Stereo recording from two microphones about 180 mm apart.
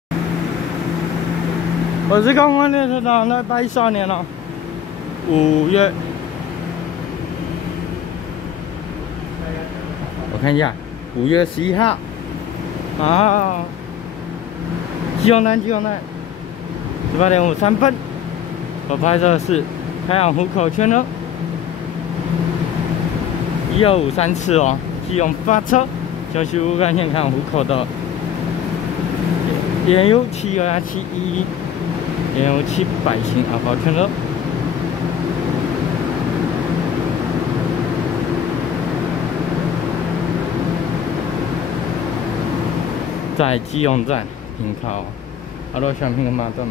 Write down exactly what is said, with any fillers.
我是刚刚列车长在八一少年了，五月。我看一下，五月十一号。啊，机动站，机动站，十八点五三分。我拍摄的是开往湖口圈呢，一二五三次哦，基隆发车，小西湖干线开往湖口的联 U 七二七一。 联 U 七百型阿宝圈了，在基隆站停靠，阿罗想拼个马站。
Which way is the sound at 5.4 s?
35° left (ahead or behind).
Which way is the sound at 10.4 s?
25° left (ahead or behind).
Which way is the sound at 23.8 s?
35° left (ahead or behind).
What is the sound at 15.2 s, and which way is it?
Speech, 40° left (ahead or behind).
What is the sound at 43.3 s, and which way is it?
Speech, 35° left (ahead or behind).